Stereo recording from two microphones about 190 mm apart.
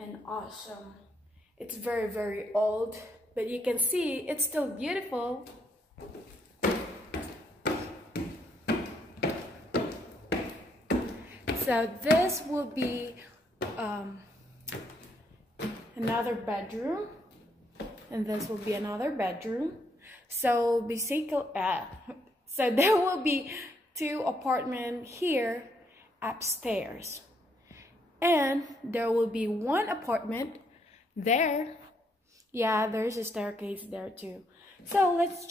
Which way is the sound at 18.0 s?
20° right (ahead or behind).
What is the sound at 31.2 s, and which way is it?
Speech, 40° left (ahead or behind).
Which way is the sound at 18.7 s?
15° right (ahead or behind).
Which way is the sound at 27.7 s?
15° right (ahead or behind).